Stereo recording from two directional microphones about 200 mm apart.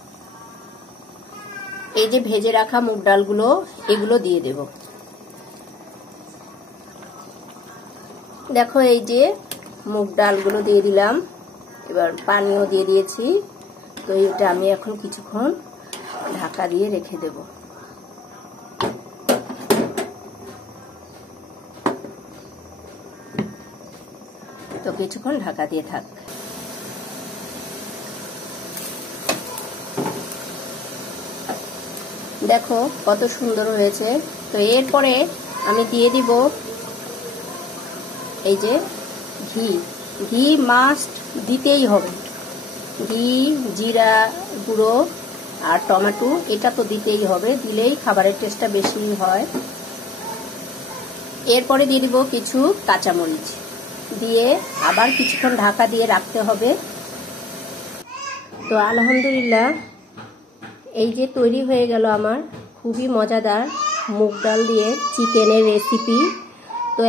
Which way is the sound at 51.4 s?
15° left (ahead or behind).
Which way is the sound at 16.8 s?
15° left (ahead or behind).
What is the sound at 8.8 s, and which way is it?
Speech, 20° left (ahead or behind).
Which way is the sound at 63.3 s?
10° left (ahead or behind).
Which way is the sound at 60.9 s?
10° right (ahead or behind).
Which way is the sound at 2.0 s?
20° left (ahead or behind).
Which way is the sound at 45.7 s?
15° left (ahead or behind).